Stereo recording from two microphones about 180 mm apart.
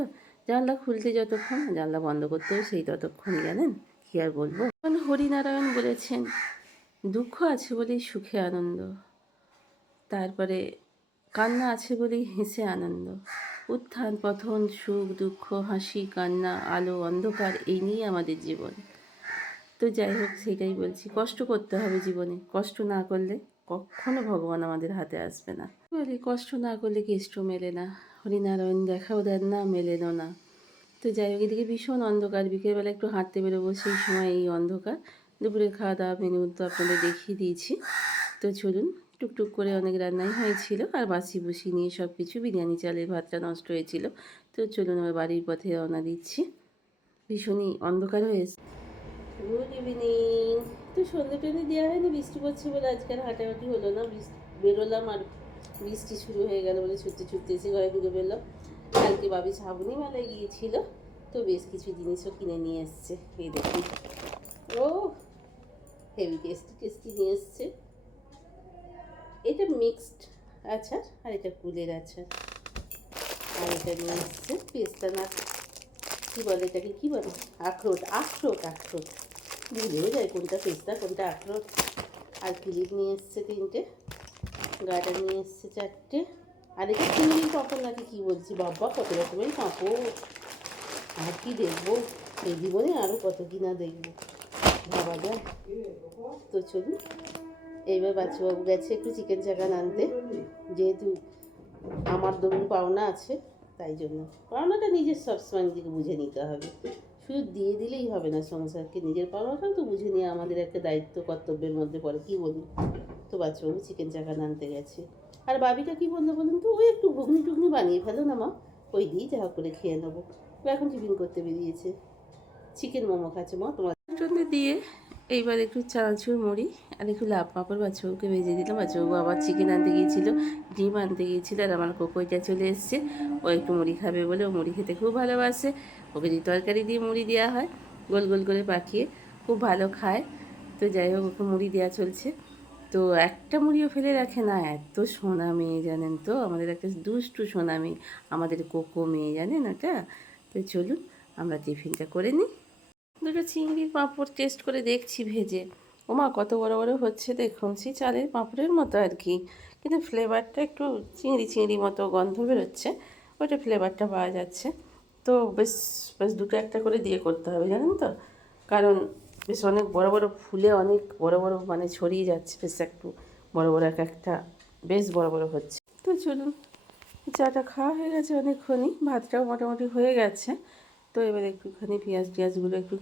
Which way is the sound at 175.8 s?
10° right (ahead or behind).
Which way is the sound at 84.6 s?
20° right (ahead or behind).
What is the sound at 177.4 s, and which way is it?
Speech, 5° right (ahead or behind).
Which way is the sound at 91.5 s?
Centre (ahead or behind).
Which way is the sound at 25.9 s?
5° right (ahead or behind).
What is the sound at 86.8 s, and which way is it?
A woman's voice, 5° left (ahead or behind).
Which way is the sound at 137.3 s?
10° right (ahead or behind).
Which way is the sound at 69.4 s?
Centre (ahead or behind).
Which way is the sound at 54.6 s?
Centre (ahead or behind).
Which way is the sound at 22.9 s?
10° right (ahead or behind).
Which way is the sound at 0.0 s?
5° right (ahead or behind).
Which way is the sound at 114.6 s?
Centre (ahead or behind).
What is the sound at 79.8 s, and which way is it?
A woman's voice, 10° right (ahead or behind).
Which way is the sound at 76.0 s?
5° right (ahead or behind).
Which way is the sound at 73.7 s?
5° left (ahead or behind).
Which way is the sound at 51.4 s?
Centre (ahead or behind).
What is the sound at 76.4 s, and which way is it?
A woman's voice, 5° left (ahead or behind).